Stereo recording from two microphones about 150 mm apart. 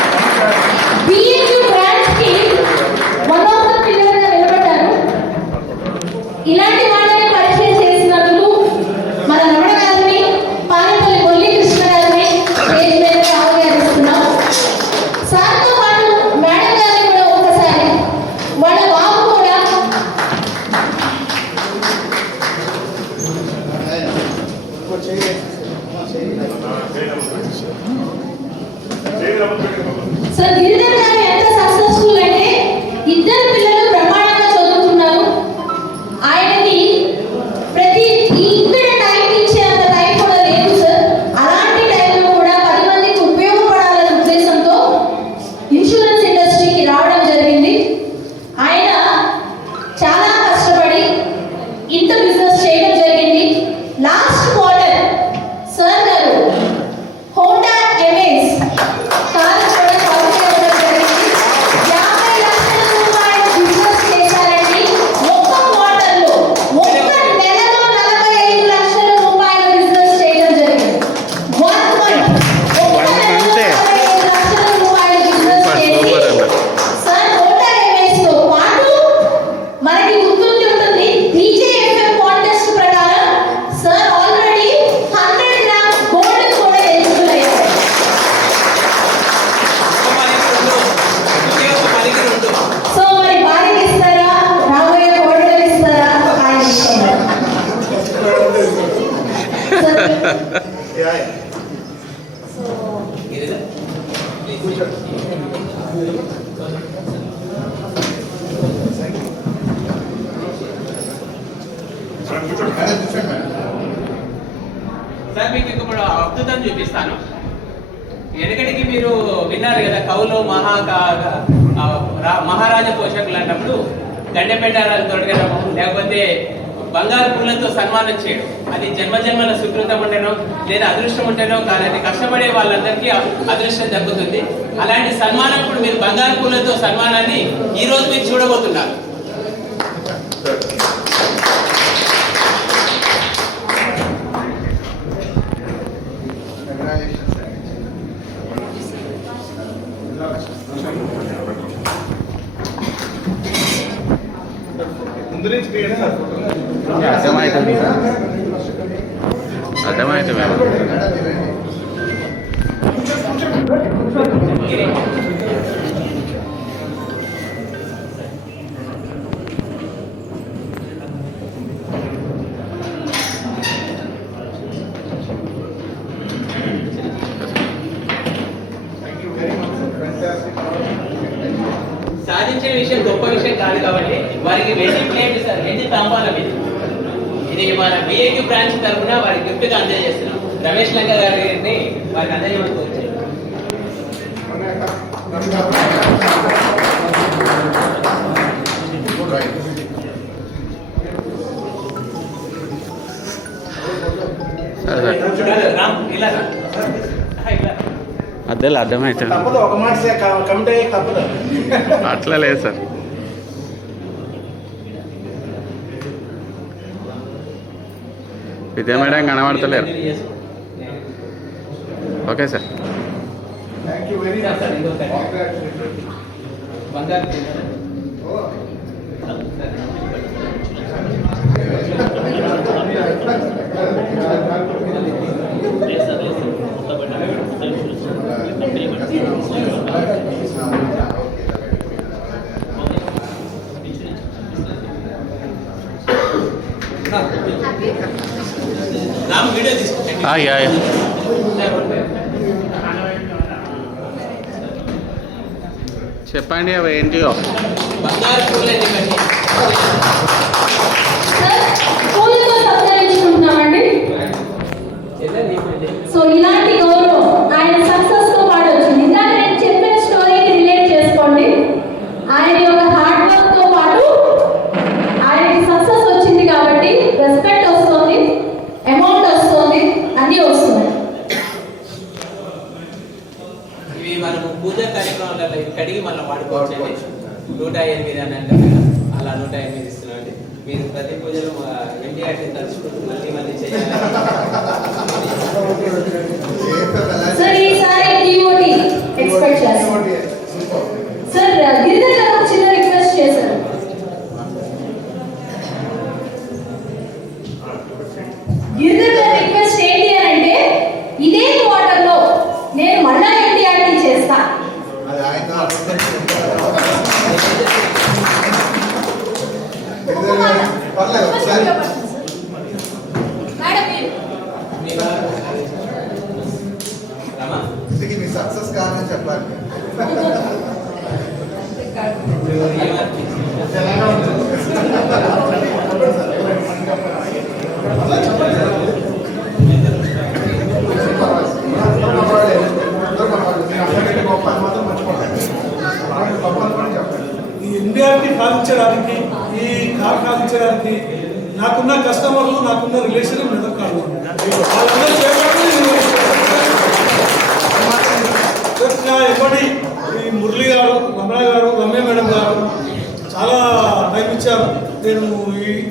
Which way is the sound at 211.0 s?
Centre (ahead or behind).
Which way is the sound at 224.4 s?
Centre (ahead or behind).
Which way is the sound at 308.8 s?
Centre (ahead or behind).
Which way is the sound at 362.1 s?
Centre (ahead or behind).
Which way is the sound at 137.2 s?
Centre (ahead or behind).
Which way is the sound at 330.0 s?
Centre (ahead or behind).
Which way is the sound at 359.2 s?
Centre (ahead or behind).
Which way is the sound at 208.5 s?
30° left (ahead or behind).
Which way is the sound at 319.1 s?
Centre (ahead or behind).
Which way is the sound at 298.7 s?
Centre (ahead or behind).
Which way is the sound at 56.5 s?
20° left (ahead or behind).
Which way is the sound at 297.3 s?
Centre (ahead or behind).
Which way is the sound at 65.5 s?
Centre (ahead or behind).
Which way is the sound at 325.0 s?
Centre (ahead or behind).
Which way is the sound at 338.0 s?
Centre (ahead or behind).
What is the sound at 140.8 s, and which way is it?
Tap, centre (ahead or behind).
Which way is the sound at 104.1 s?
Centre (ahead or behind).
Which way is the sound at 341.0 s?
Centre (ahead or behind).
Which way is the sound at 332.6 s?
Centre (ahead or behind).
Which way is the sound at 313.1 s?
Centre (ahead or behind).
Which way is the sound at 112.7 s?
Centre (ahead or behind).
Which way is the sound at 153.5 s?
Centre (ahead or behind).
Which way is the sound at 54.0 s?
Centre (ahead or behind).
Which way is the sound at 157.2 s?
20° left (ahead or behind).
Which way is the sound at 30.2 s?
Centre (ahead or behind).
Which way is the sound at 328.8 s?
Centre (ahead or behind).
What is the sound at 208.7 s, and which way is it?
A man's voice, 20° left (ahead or behind).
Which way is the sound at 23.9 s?
Centre (ahead or behind).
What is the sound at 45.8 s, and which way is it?
Child singing, centre (ahead or behind).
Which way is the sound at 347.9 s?
Centre (ahead or behind).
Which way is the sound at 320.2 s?
Centre (ahead or behind).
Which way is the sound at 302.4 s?
Centre (ahead or behind).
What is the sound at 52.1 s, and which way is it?
Child singing, centre (ahead or behind).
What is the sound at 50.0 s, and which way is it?
Child singing, centre (ahead or behind).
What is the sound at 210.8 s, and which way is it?
A man's voice, 20° left (ahead or behind).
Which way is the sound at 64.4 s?
Centre (ahead or behind).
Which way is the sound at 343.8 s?
Centre (ahead or behind).